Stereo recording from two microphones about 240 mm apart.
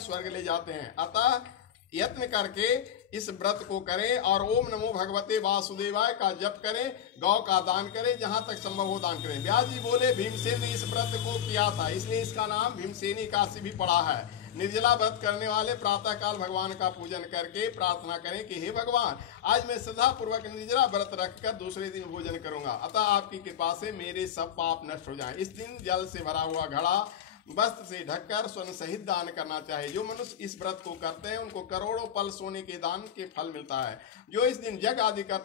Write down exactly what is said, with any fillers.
स्वर्ग ले जाते हैं। अतः यत्न करके इस व्रत को करें और ओम नमो भगवते वासुदेवाय का जप करें, गौ का दान करें, जहां तक संभव हो दान करें। व्यास जी बोले भीमसेन ने इस व्रत को किया था, इसलिए इसका नाम भीमसेनी एकादशी भी पड़ा है। निर्जला व्रत करने वाले प्रातः काल भगवान का पूजन करके प्रार्थना करें कि हे भगवान, आज मैं श्रद्धा पूर्वक निर्जला व्रत रखकर दूसरे दिन भोजन करूंगा, अतः आपकी कृपा से मेरे सब पाप नष्ट हो जाएं। इस दिन जल से भरा हुआ घड़ा वस्त्र से ढककर स्वर्ण सहित दान करना चाहिए। जो मनुष्य इस व्रत को करते हैं उनको करोड़ों पल सोने के दान के फल मिलता है। जो इस दिन यज्ञ आदि करते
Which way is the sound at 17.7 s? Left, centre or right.
Left.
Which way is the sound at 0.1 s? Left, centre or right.
Left.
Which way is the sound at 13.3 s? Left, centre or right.
Left.